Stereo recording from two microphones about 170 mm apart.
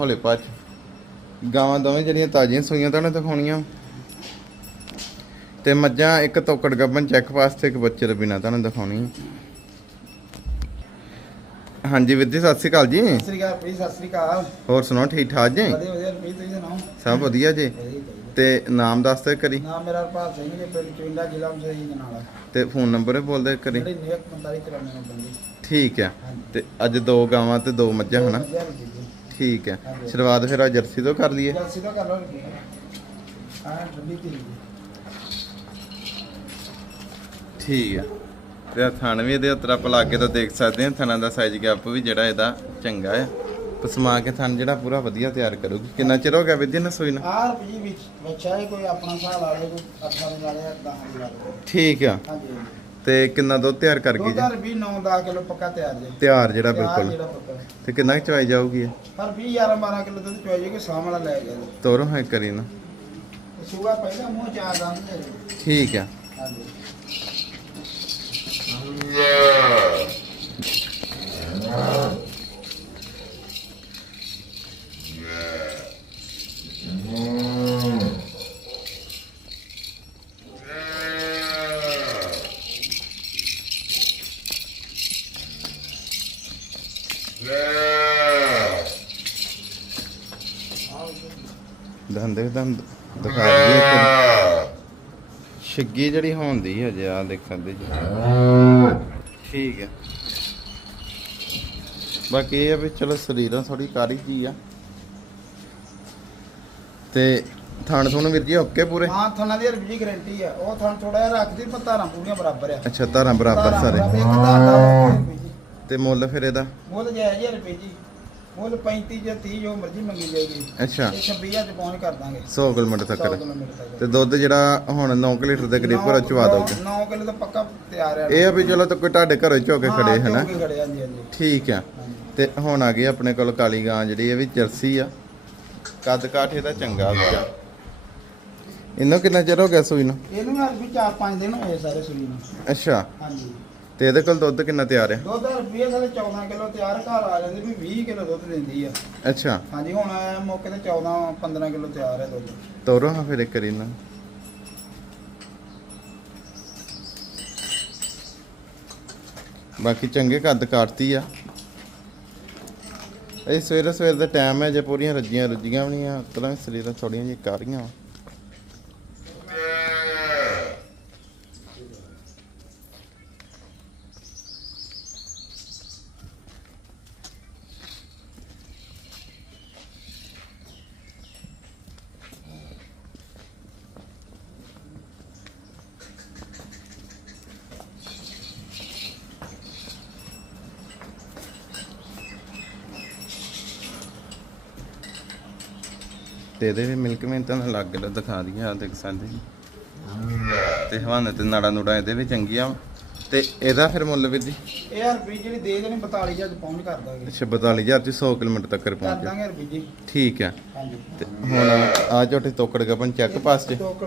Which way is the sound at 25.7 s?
20° right (ahead or behind).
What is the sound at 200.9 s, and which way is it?
A man's voice, 15° right (ahead or behind).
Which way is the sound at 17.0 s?
20° right (ahead or behind).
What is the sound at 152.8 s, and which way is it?
Speech, 20° right (ahead or behind).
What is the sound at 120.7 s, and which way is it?
A man's voice, 20° right (ahead or behind).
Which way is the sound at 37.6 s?
15° right (ahead or behind).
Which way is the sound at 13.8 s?
Centre (ahead or behind).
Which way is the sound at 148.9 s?
20° right (ahead or behind).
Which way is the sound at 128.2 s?
25° right (ahead or behind).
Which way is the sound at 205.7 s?
Centre (ahead or behind).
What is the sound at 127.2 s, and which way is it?
Speech, centre (ahead or behind).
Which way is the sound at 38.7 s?
10° left (ahead or behind).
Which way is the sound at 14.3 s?
15° right (ahead or behind).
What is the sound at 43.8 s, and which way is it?
Speech, 25° right (ahead or behind).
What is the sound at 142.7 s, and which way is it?
A man's voice, 20° right (ahead or behind).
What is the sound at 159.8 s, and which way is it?
Speech, 20° right (ahead or behind).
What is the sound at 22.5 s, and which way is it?
Speech, 20° right (ahead or behind).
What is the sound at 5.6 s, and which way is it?
Speech, 20° right (ahead or behind).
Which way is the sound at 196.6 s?
15° right (ahead or behind).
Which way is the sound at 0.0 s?
15° right (ahead or behind).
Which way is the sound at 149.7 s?
Centre (ahead or behind).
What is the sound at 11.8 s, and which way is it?
Speech, 10° right (ahead or behind).